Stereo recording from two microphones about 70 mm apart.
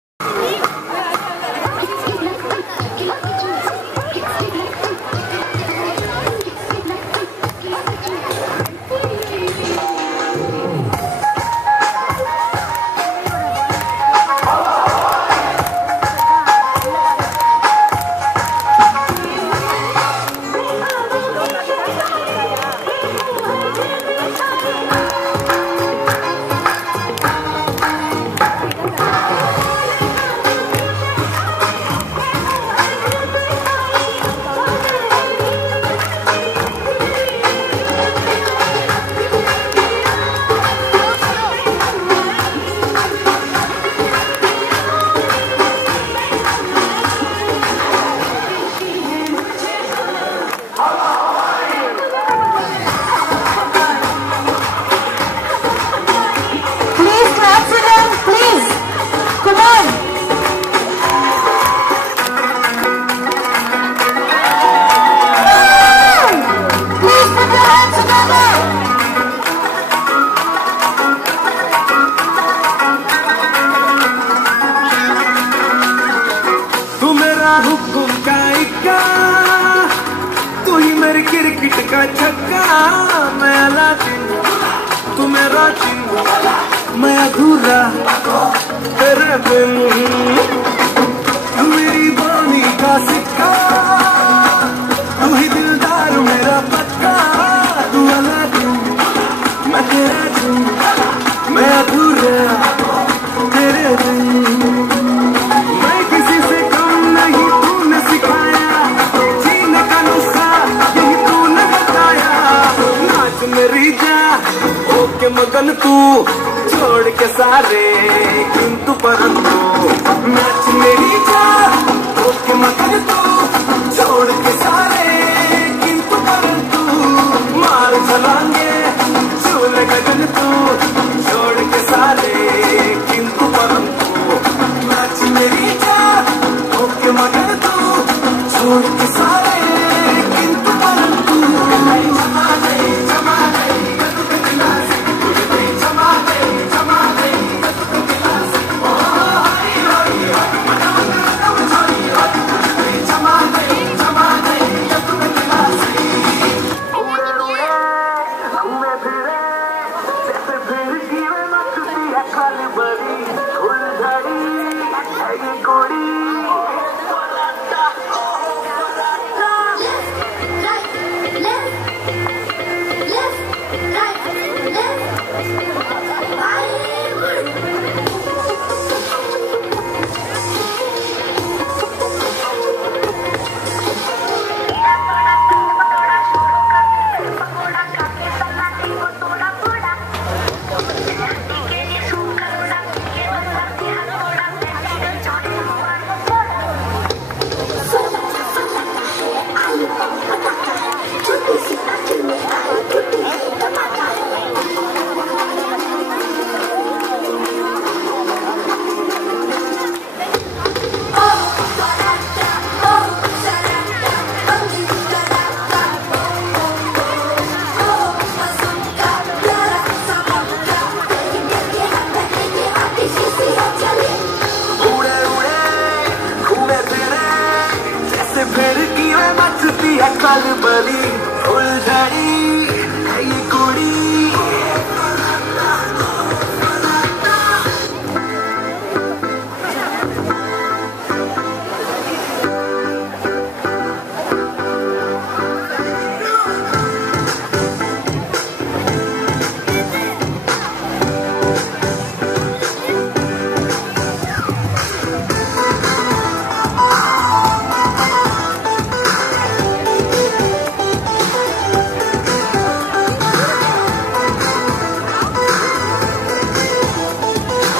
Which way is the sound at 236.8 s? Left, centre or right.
Right.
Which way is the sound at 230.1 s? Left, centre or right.
Left.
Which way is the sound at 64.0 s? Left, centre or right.
Left.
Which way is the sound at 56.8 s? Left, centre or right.
Left.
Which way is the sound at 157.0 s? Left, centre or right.
Centre.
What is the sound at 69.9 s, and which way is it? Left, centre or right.
Music, left.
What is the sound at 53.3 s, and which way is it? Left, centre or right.
Music, left.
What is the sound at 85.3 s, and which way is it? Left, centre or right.
Music, left.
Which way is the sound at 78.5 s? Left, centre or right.
Left.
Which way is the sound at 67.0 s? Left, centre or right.
Left.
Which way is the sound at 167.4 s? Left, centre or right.
Left.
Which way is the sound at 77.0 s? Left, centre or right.
Left.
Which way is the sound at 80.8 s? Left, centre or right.
Left.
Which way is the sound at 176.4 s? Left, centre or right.
Left.